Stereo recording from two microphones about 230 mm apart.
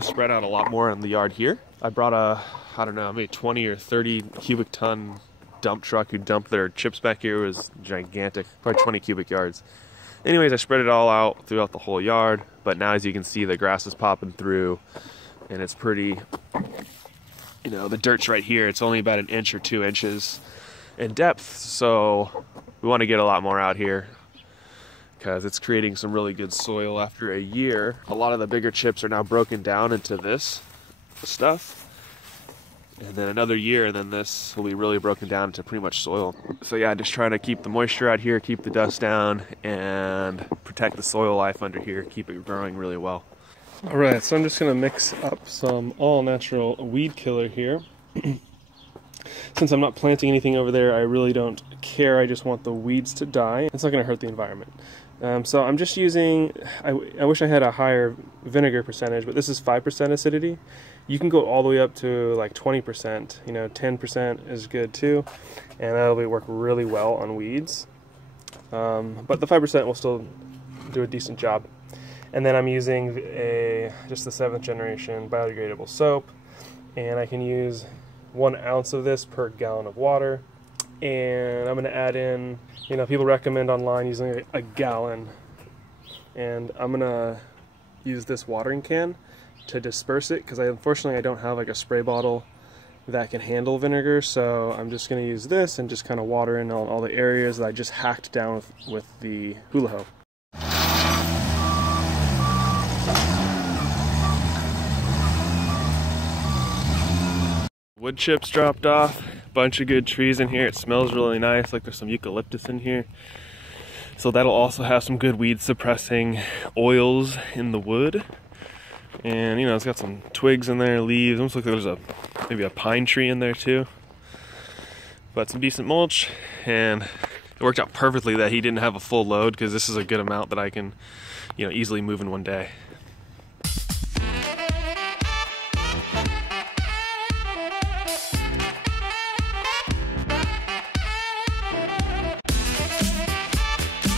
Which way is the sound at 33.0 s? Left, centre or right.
Left.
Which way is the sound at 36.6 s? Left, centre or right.
Centre.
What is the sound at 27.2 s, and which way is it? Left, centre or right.
Speech, centre.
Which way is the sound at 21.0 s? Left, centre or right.
Centre.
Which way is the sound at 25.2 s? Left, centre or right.
Centre.